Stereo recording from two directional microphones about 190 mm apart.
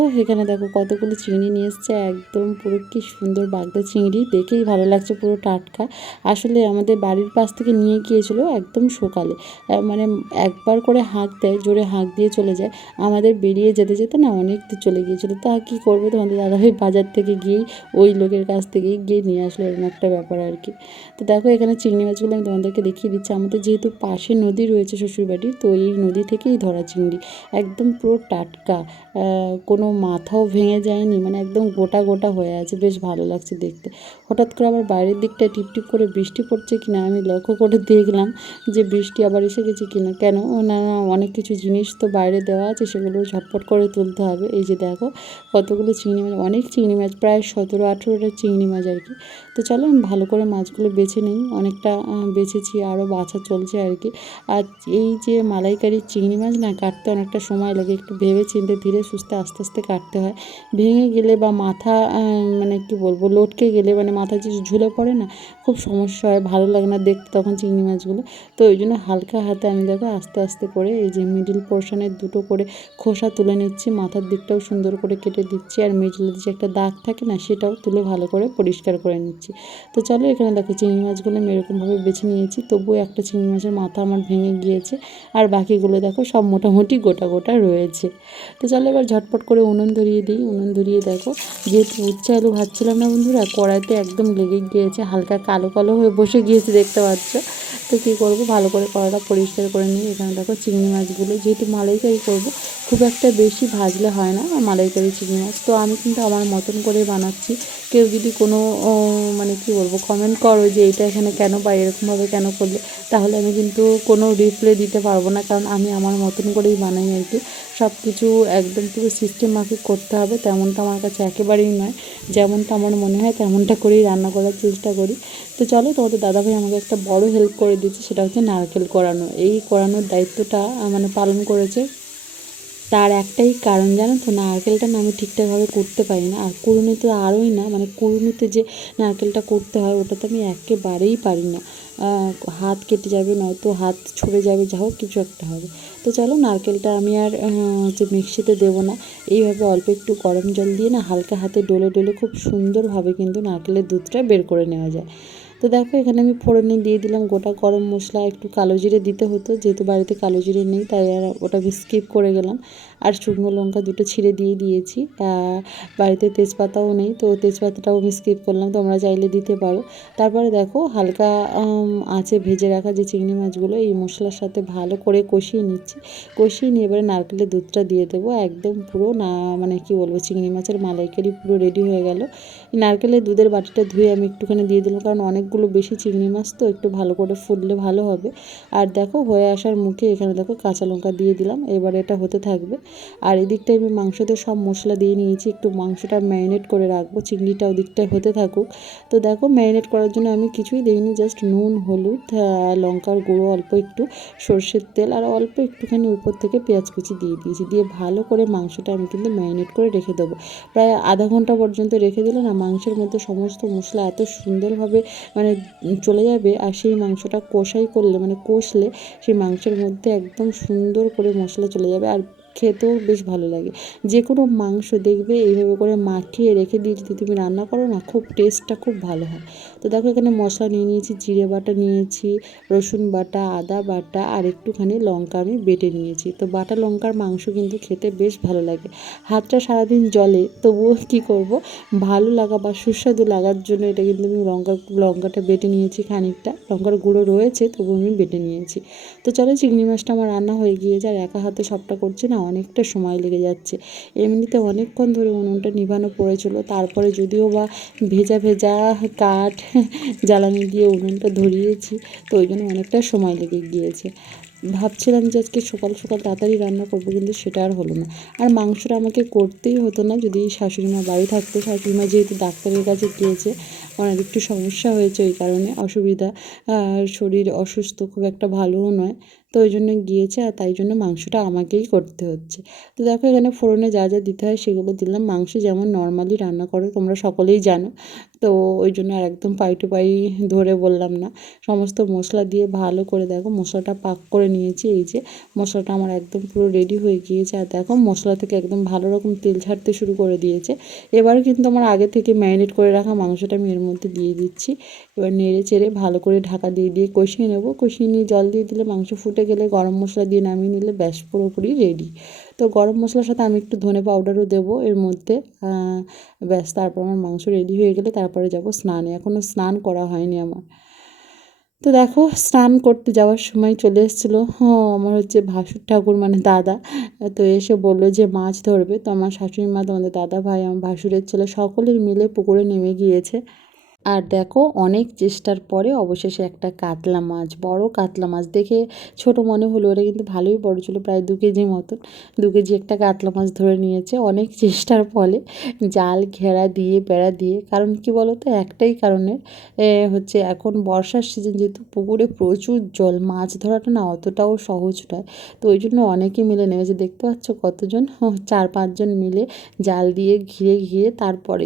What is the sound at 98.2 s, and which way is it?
Sizzle, 30° right (ahead or behind).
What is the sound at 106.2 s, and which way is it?
Sizzle, 25° right (ahead or behind).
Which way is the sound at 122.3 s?
35° right (ahead or behind).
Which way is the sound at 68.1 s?
25° right (ahead or behind).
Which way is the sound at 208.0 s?
35° right (ahead or behind).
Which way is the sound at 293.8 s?
40° right (ahead or behind).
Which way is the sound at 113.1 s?
30° right (ahead or behind).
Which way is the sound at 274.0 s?
35° right (ahead or behind).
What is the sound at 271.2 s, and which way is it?
Speech, 35° right (ahead or behind).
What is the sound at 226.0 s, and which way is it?
Speech, 35° right (ahead or behind).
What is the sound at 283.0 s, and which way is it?
Speech, 35° right (ahead or behind).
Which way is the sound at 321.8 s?
35° right (ahead or behind).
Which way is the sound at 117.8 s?
30° right (ahead or behind).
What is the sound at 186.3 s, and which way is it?
Speech, 35° right (ahead or behind).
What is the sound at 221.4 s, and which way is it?
Speech, 35° right (ahead or behind).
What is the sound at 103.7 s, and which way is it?
Sizzle, 25° right (ahead or behind).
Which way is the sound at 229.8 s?
35° right (ahead or behind).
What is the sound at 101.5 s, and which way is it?
Sizzle, 30° right (ahead or behind).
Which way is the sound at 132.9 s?
35° right (ahead or behind).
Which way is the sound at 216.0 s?
35° right (ahead or behind).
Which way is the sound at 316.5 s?
35° right (ahead or behind).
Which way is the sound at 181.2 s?
35° right (ahead or behind).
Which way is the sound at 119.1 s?
30° right (ahead or behind).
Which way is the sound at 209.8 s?
30° right (ahead or behind).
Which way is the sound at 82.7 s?
30° right (ahead or behind).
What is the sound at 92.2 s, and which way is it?
Sizzle, 25° right (ahead or behind).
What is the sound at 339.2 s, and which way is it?
Speech, 30° right (ahead or behind).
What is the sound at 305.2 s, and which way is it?
Speech, 35° right (ahead or behind).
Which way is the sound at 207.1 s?
Centre (ahead or behind).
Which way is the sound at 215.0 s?
35° right (ahead or behind).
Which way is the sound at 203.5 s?
35° right (ahead or behind).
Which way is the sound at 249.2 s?
35° right (ahead or behind).